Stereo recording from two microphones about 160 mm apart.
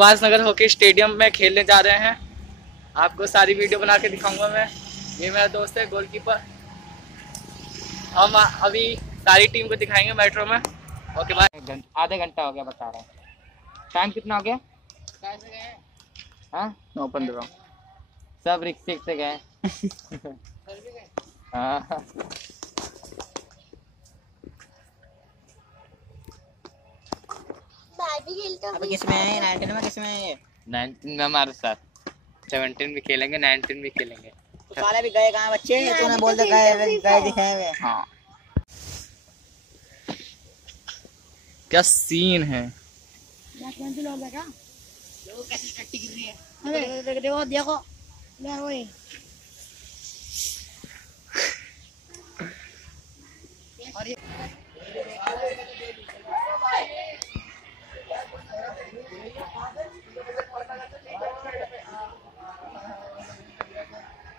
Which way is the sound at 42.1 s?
90° right.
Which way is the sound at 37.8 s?
35° right (ahead or behind).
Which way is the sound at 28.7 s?
90° right.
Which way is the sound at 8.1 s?
35° right (ahead or behind).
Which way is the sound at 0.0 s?
30° right (ahead or behind).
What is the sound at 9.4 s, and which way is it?
Speech, 90° right.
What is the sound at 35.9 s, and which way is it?
Speech, 85° right.